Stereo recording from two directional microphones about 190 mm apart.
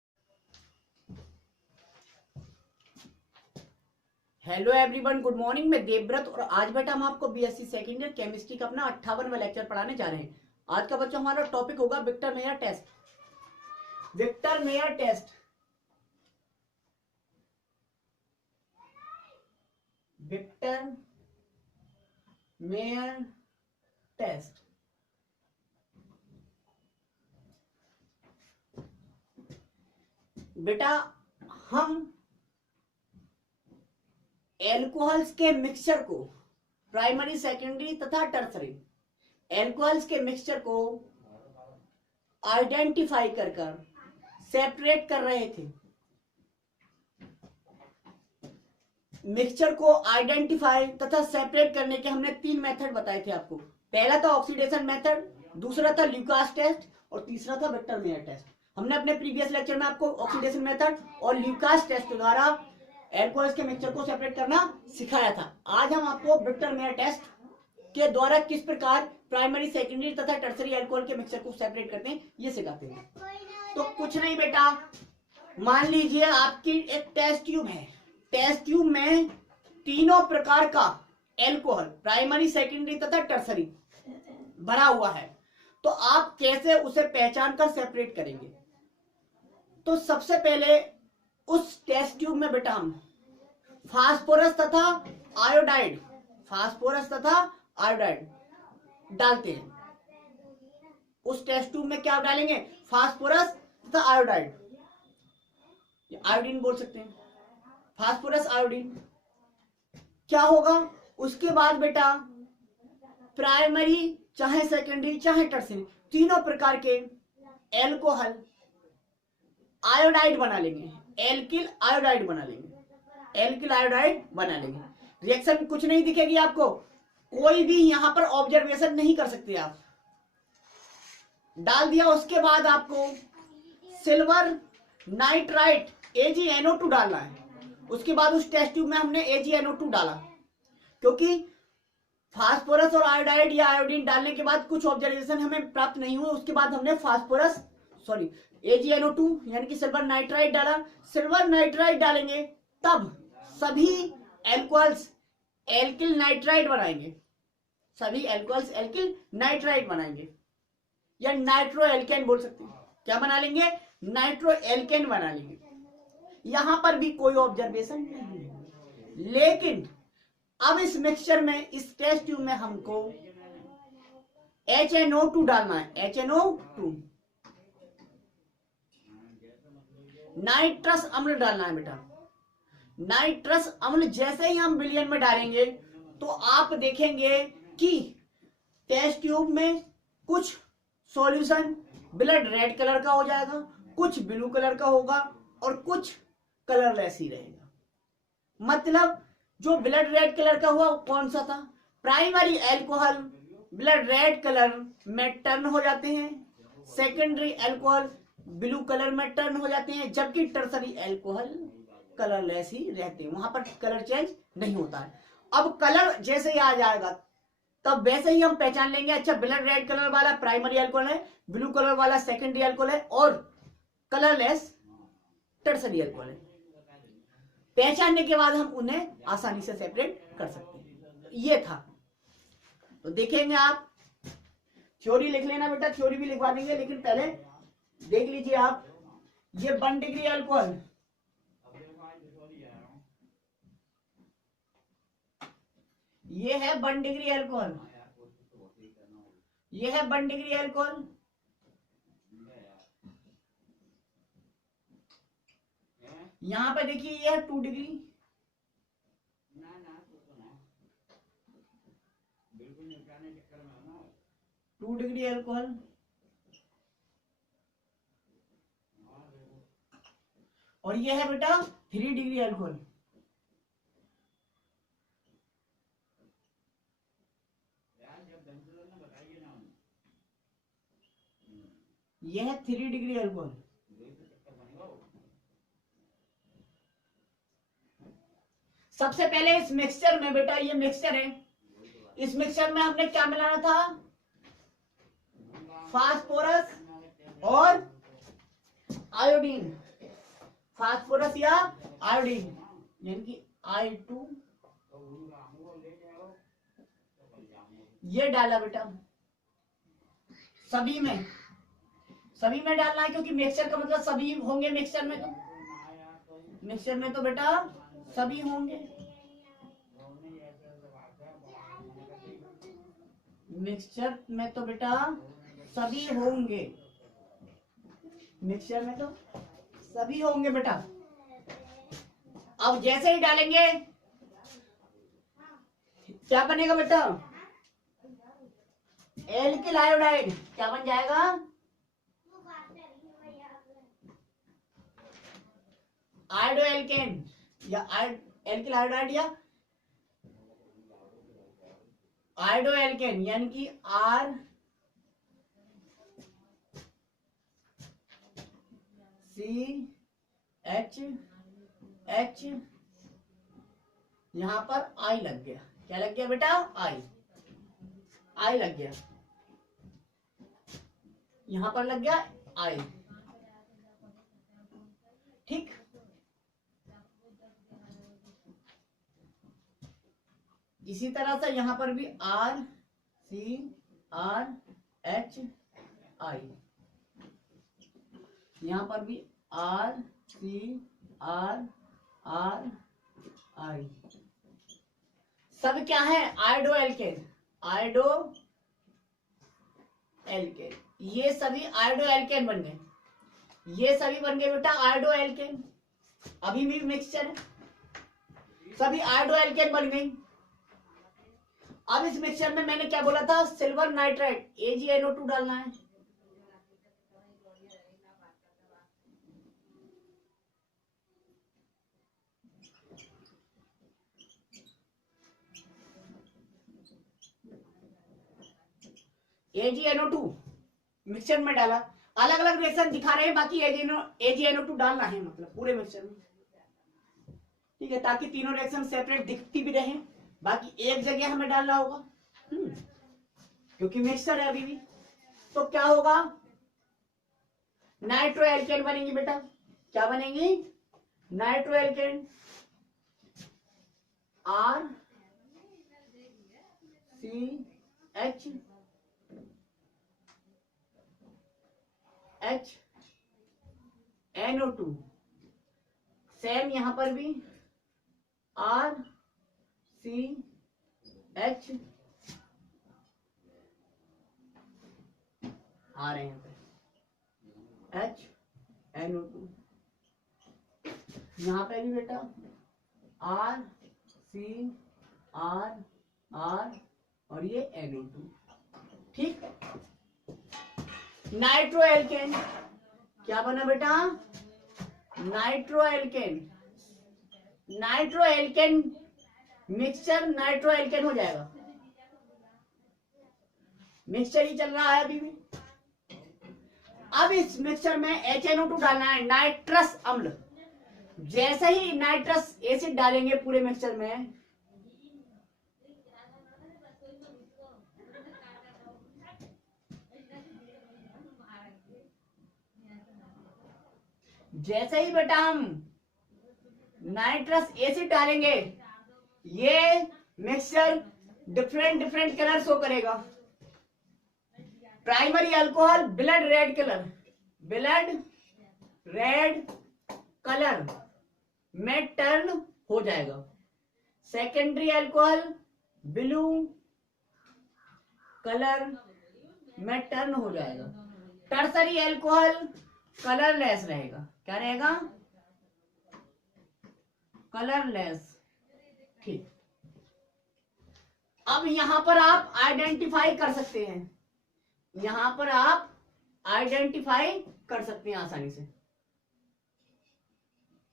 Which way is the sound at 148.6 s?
25° right (ahead or behind).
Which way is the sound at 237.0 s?
15° right (ahead or behind).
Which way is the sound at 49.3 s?
25° right (ahead or behind).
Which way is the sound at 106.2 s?
25° right (ahead or behind).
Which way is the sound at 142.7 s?
25° right (ahead or behind).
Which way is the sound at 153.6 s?
20° right (ahead or behind).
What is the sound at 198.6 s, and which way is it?
A woman's voice, 20° right (ahead or behind).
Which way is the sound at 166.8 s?
15° right (ahead or behind).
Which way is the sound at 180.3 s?
20° right (ahead or behind).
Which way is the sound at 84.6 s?
25° right (ahead or behind).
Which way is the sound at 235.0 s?
20° right (ahead or behind).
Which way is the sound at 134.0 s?
20° right (ahead or behind).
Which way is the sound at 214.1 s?
20° right (ahead or behind).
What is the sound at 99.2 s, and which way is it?
A woman's voice, 25° right (ahead or behind).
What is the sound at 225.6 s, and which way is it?
A woman's voice, 20° right (ahead or behind).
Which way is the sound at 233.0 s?
20° right (ahead or behind).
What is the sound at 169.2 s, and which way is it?
A woman's voice, 15° right (ahead or behind).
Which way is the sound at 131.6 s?
25° right (ahead or behind).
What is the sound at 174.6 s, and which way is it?
A woman's voice, 20° right (ahead or behind).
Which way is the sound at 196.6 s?
20° right (ahead or behind).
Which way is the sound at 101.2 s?
25° right (ahead or behind).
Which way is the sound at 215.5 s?
20° right (ahead or behind).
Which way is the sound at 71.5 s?
25° right (ahead or behind).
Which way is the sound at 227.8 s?
25° right (ahead or behind).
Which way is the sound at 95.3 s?
25° right (ahead or behind).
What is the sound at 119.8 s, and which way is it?
A woman's voice, 20° right (ahead or behind).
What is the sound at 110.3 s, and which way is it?
A woman's voice, 20° right (ahead or behind).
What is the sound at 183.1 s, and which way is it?
A woman's voice, 20° right (ahead or behind).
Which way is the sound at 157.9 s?
25° right (ahead or behind).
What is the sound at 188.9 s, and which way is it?
A woman's voice, 25° right (ahead or behind).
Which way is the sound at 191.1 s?
20° right (ahead or behind).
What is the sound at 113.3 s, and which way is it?
A woman's voice, 25° right (ahead or behind).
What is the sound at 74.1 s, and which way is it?
Speech, 20° right (ahead or behind).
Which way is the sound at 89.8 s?
25° right (ahead or behind).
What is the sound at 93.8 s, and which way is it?
Speech, 20° right (ahead or behind).